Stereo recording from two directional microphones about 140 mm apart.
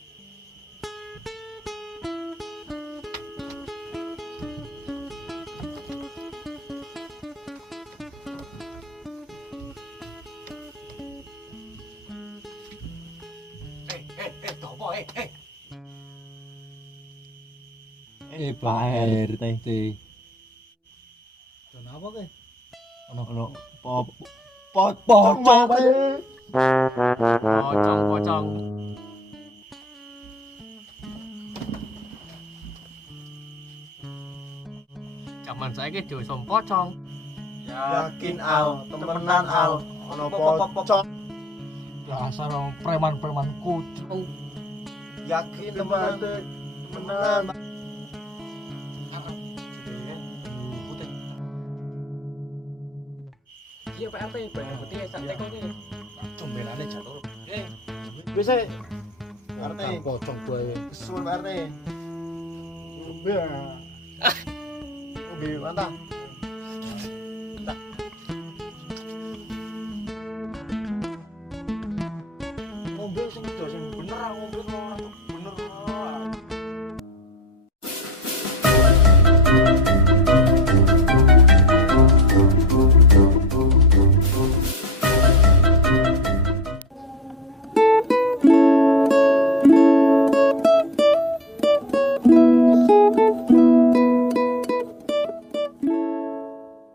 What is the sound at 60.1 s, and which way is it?
Speech, centre (ahead or behind).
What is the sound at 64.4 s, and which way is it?
Music, centre (ahead or behind).